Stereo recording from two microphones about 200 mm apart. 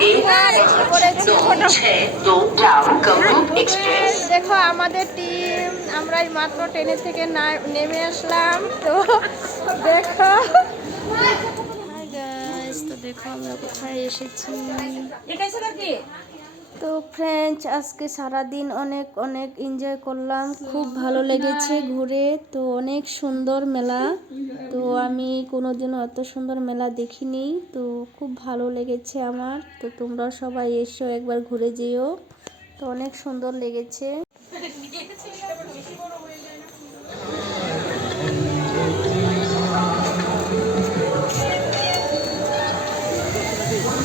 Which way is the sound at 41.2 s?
35° right (ahead or behind).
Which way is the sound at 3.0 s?
15° left (ahead or behind).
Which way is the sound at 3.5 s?
25° left (ahead or behind).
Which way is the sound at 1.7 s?
50° right (ahead or behind).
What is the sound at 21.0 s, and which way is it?
Female singing, 20° right (ahead or behind).